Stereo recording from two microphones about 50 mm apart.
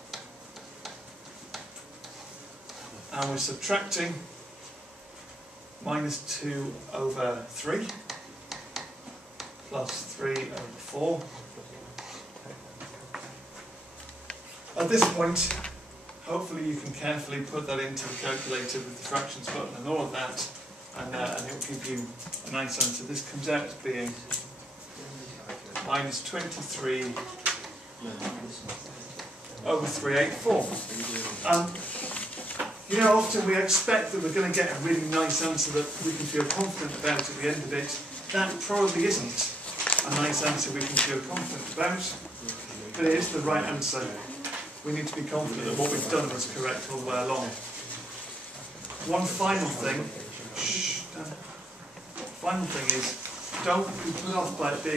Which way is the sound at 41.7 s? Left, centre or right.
Centre.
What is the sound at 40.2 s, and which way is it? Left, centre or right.
Speech, centre.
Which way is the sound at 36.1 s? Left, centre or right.
Left.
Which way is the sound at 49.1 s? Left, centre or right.
Centre.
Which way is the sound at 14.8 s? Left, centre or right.
Centre.